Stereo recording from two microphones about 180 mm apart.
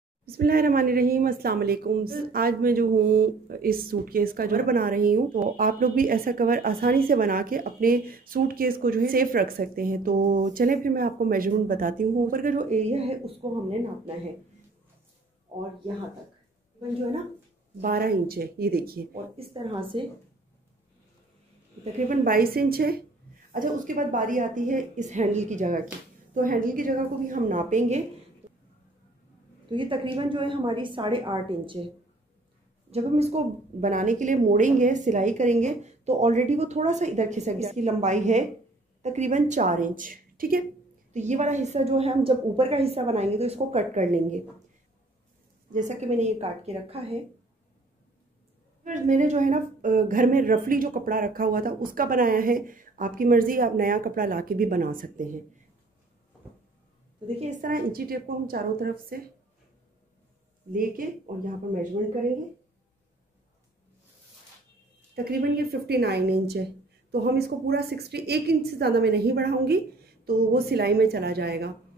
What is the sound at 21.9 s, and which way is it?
A woman's voice, 55° right (ahead or behind).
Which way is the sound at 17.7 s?
55° right (ahead or behind).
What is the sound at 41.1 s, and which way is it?
A woman's voice, 40° right (ahead or behind).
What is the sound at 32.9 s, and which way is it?
A woman's voice, 35° right (ahead or behind).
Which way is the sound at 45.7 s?
40° right (ahead or behind).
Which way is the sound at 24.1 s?
45° right (ahead or behind).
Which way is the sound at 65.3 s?
60° right (ahead or behind).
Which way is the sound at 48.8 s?
45° right (ahead or behind).